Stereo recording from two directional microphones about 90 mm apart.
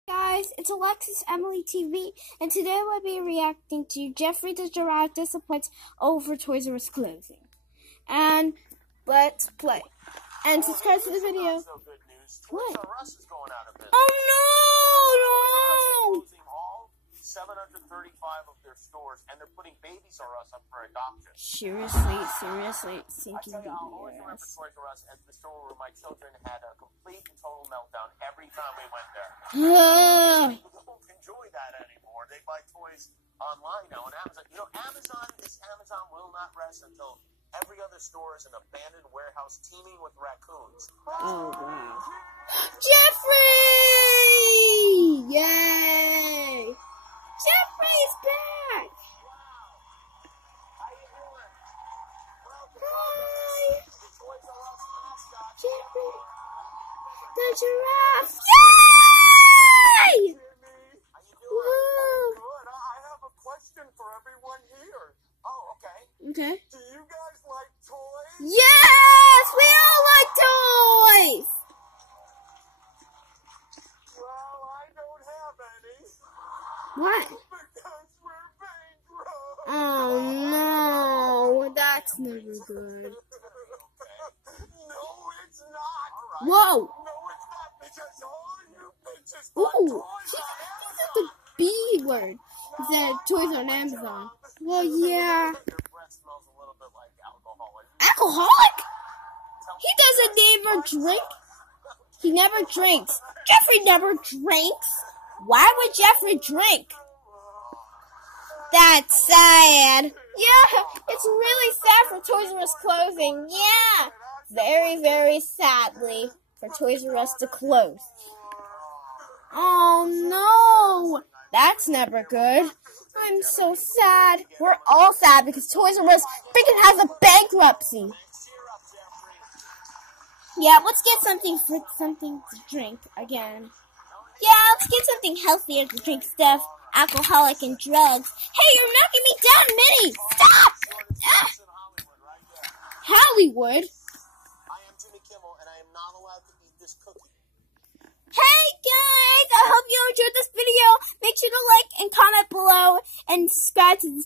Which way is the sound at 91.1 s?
50° right (ahead or behind).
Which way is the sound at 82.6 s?
55° right (ahead or behind).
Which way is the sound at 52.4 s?
25° right (ahead or behind).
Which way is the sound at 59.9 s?
20° right (ahead or behind).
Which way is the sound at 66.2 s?
40° right (ahead or behind).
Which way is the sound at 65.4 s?
15° right (ahead or behind).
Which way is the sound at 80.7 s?
35° right (ahead or behind).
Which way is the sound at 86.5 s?
45° right (ahead or behind).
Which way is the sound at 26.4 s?
30° right (ahead or behind).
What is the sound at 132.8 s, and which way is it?
A woman's voice, 60° right (ahead or behind).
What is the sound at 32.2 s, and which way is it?
Speech, 15° right (ahead or behind).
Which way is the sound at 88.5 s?
15° right (ahead or behind).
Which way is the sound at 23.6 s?
25° right (ahead or behind).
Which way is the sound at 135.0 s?
90° right.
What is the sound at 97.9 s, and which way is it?
A child's voice, 50° right (ahead or behind).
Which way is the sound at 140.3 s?
50° right (ahead or behind).